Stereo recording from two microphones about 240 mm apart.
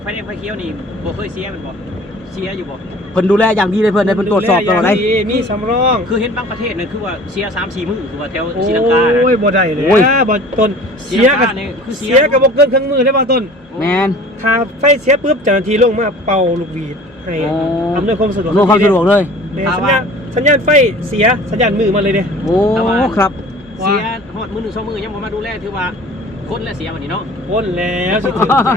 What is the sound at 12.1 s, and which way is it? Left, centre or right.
Speech, right.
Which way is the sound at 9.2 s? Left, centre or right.
Right.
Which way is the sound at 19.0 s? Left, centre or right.
Centre.